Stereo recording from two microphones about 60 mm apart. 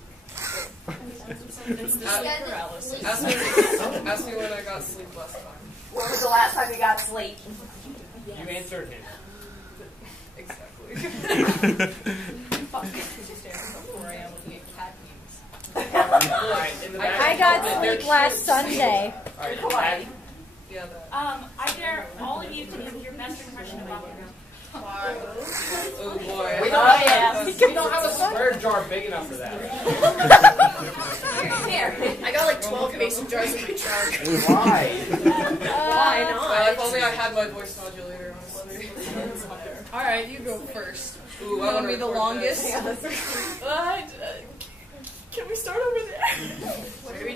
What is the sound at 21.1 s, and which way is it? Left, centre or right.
Speech, left.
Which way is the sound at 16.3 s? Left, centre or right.
Centre.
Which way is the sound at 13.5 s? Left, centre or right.
Right.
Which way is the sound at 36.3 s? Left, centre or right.
Centre.